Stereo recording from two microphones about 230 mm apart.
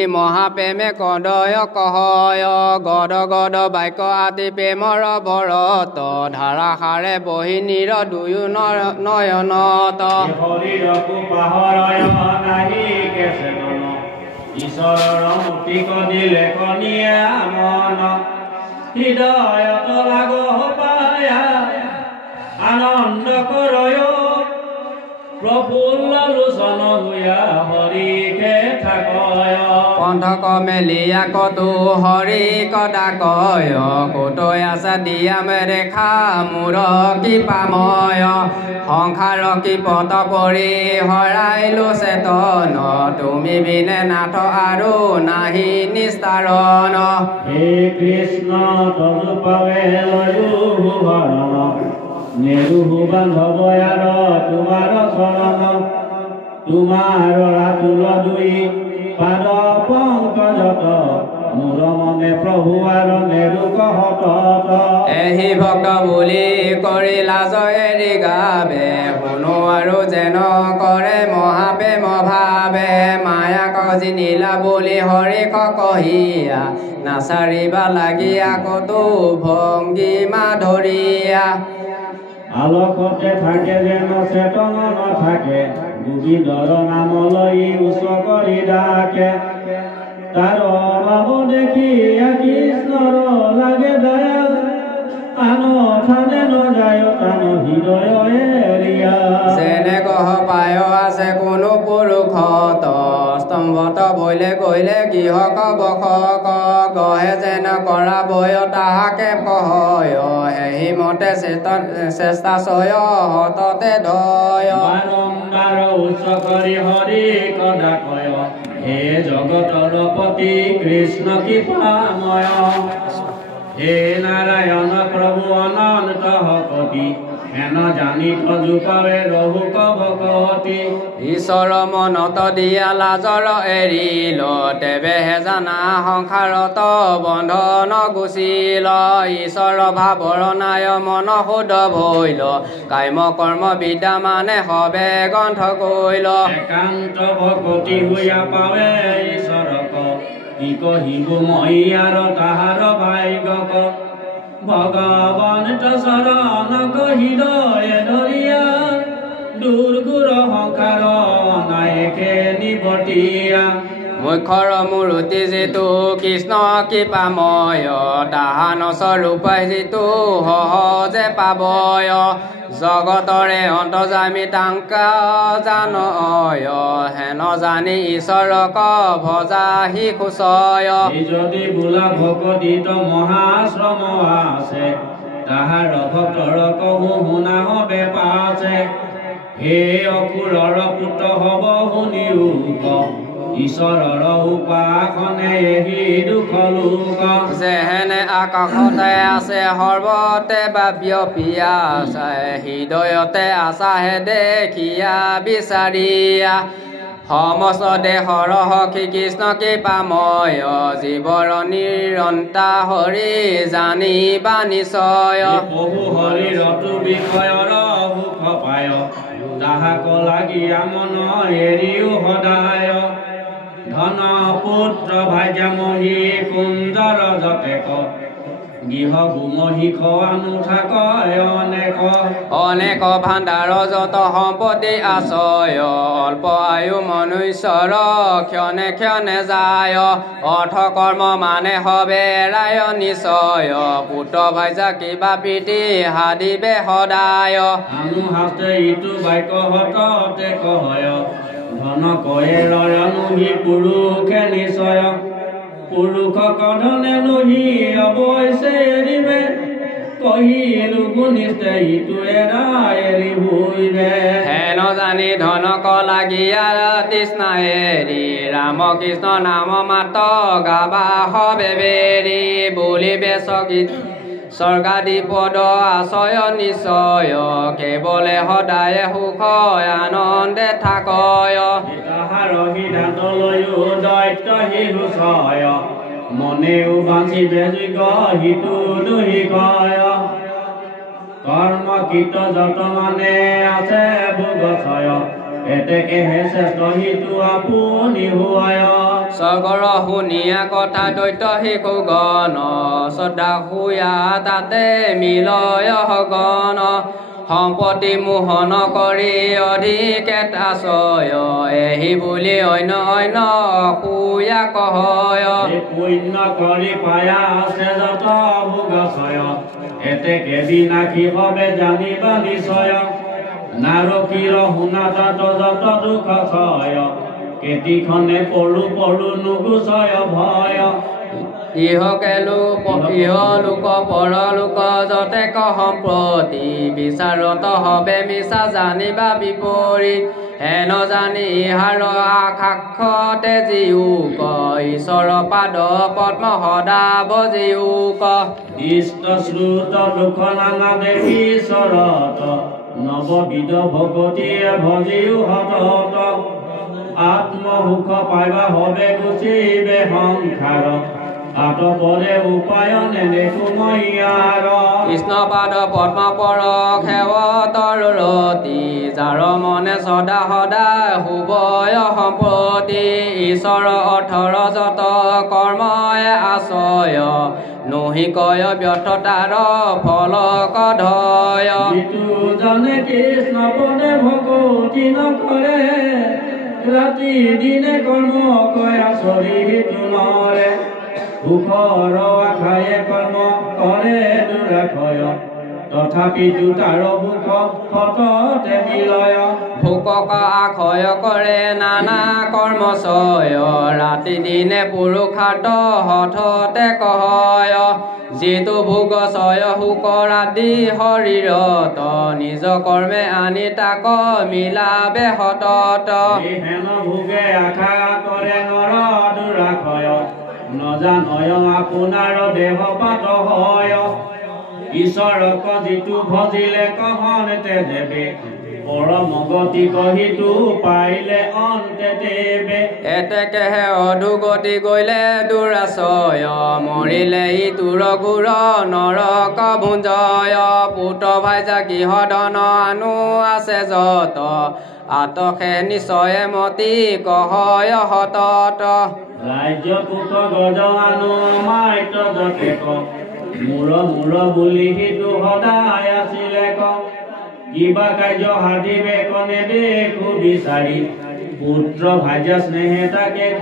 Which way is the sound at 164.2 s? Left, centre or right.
Centre.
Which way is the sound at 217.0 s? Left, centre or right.
Left.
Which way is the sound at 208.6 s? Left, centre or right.
Centre.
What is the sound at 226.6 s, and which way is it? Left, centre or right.
Mantra, left.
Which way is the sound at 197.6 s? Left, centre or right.
Centre.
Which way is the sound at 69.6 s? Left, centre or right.
Centre.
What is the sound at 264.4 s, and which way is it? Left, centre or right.
Mantra, centre.